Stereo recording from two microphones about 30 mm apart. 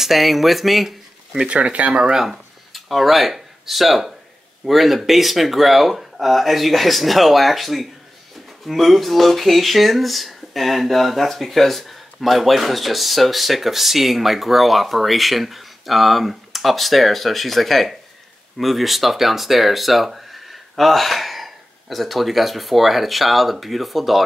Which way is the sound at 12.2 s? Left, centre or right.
Centre.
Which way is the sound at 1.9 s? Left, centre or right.
Right.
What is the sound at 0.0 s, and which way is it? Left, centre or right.
Speech, centre.